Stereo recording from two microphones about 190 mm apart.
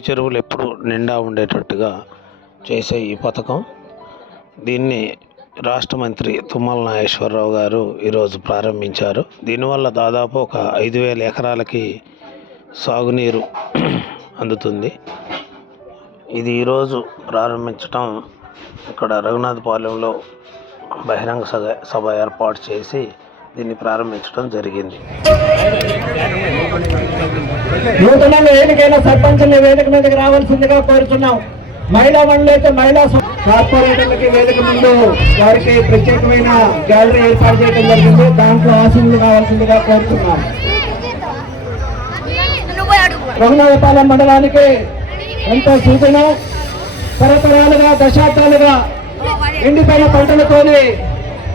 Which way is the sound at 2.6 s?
35° left (ahead or behind).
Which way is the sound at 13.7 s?
45° left (ahead or behind).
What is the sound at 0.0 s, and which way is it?
Speech, 65° left (ahead or behind).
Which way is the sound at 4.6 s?
45° left (ahead or behind).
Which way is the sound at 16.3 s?
15° left (ahead or behind).